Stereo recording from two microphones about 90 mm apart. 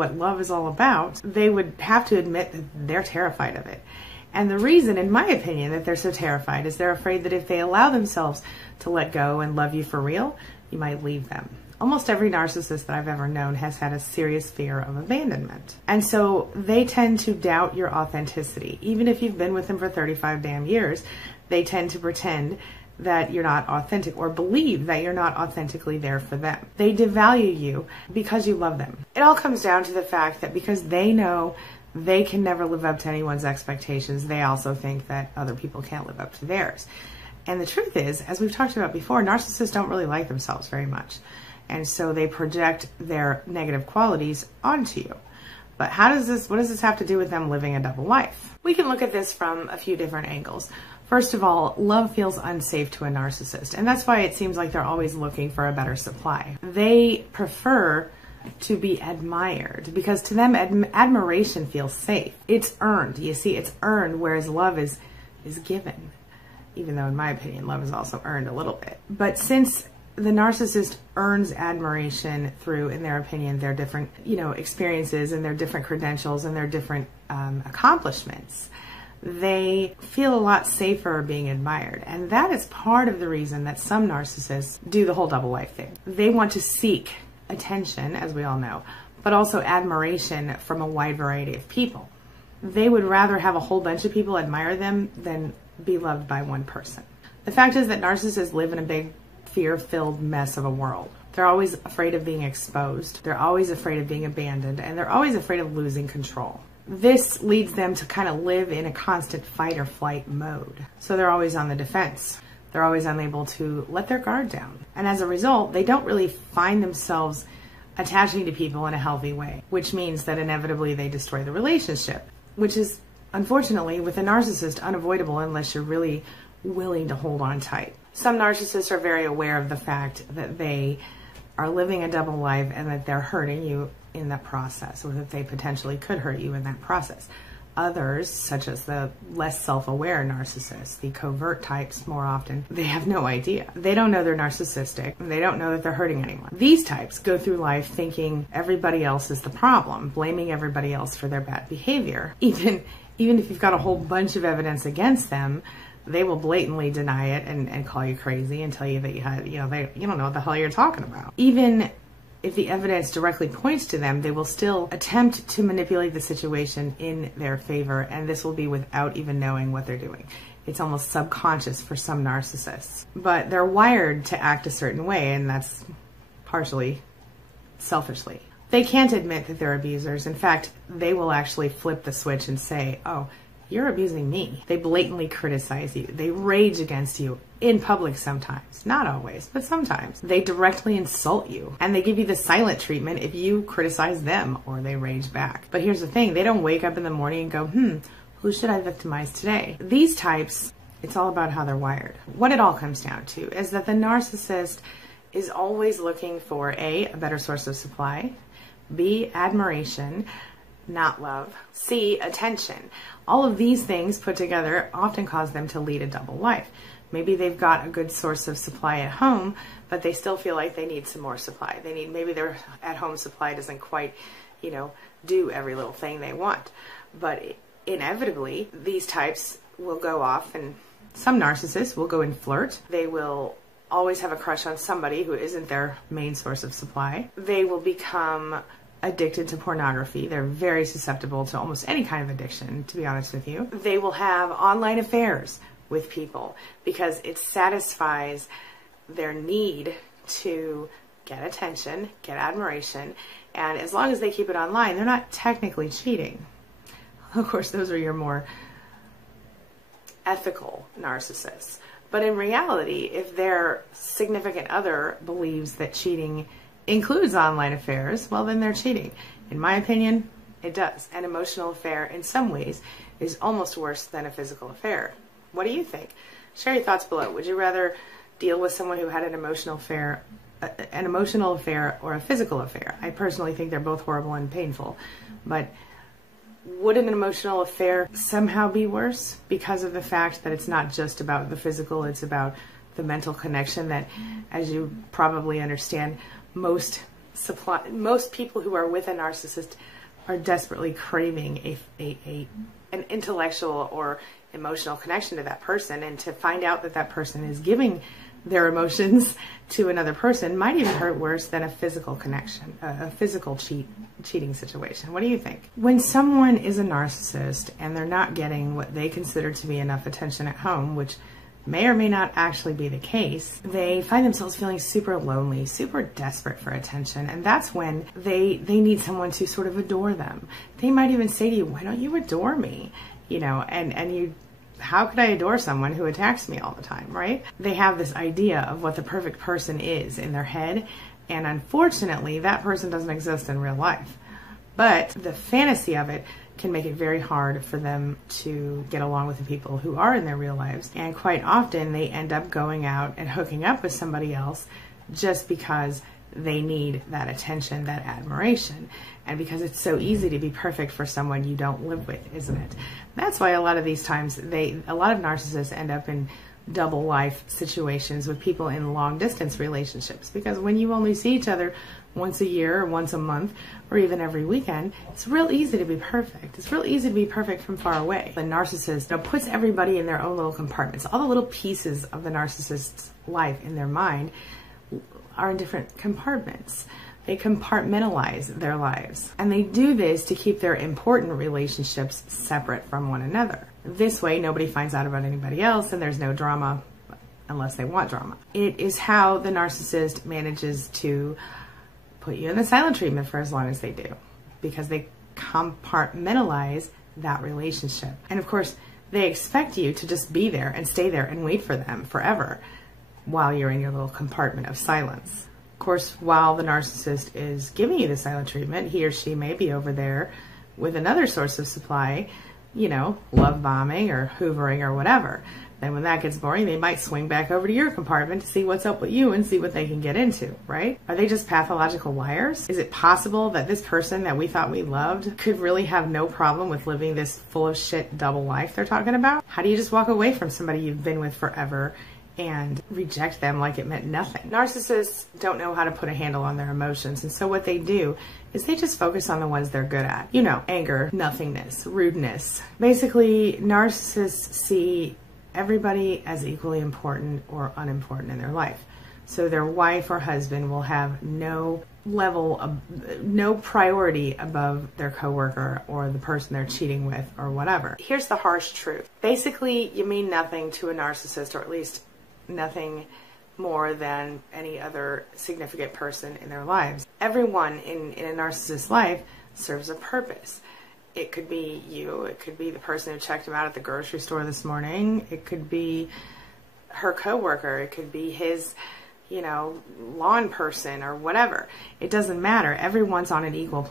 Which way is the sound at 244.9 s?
5° right (ahead or behind).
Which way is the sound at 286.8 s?
15° right (ahead or behind).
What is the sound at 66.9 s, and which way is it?
A woman's voice, 20° right (ahead or behind).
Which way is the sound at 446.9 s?
15° right (ahead or behind).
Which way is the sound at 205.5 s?
10° right (ahead or behind).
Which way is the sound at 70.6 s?
20° right (ahead or behind).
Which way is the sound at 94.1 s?
20° right (ahead or behind).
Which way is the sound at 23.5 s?
15° right (ahead or behind).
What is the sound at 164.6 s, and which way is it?
Speech, 15° right (ahead or behind).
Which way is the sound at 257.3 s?
15° right (ahead or behind).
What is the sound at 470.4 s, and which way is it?
Speech, 15° right (ahead or behind).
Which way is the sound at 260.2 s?
5° right (ahead or behind).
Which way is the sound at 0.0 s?
20° right (ahead or behind).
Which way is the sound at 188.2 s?
15° right (ahead or behind).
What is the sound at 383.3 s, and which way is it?
Speech, 20° right (ahead or behind).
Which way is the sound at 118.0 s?
15° right (ahead or behind).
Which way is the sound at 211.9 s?
15° right (ahead or behind).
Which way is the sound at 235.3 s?
15° right (ahead or behind).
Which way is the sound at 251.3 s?
10° right (ahead or behind).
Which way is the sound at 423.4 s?
15° right (ahead or behind).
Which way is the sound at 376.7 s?
15° right (ahead or behind).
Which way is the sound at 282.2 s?
10° right (ahead or behind).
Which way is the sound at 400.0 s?
15° right (ahead or behind).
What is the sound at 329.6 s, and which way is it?
Speech, 15° right (ahead or behind).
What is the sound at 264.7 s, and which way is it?
Speech, 15° right (ahead or behind).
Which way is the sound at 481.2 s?
20° right (ahead or behind).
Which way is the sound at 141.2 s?
15° right (ahead or behind).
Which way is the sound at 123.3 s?
15° right (ahead or behind).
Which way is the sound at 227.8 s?
15° right (ahead or behind).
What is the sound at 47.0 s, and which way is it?
A woman's voice, 15° right (ahead or behind).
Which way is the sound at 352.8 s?
15° right (ahead or behind).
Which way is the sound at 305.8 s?
15° right (ahead or behind).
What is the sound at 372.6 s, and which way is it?
Speech, 15° right (ahead or behind).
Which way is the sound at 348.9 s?
20° right (ahead or behind).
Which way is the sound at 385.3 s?
25° right (ahead or behind).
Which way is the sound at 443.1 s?
15° right (ahead or behind).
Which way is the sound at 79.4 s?
20° right (ahead or behind).